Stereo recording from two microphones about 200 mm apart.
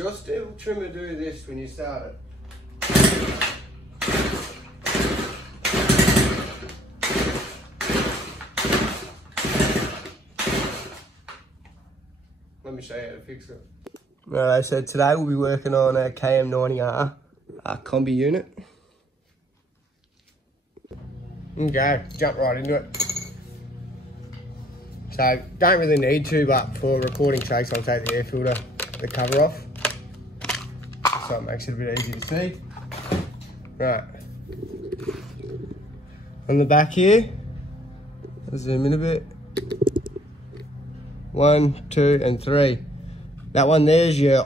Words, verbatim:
Just trim and do this when you start it. Let me show you how to fix it. Alright, so today we'll be working on a K M ninety R uh, combi unit. Okay, jump right into it. So, don't really need to, but for recording sakes, I'll take the air filter, the cover off, so it makes it a bit easier to see. Right. On the back here, I'll zoom in a bit. One, two, and three. That one there's your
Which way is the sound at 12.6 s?
5° right (ahead or behind).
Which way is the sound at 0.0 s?
5° right (ahead or behind).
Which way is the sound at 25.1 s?
45° left (ahead or behind).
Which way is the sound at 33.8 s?
45° left (ahead or behind).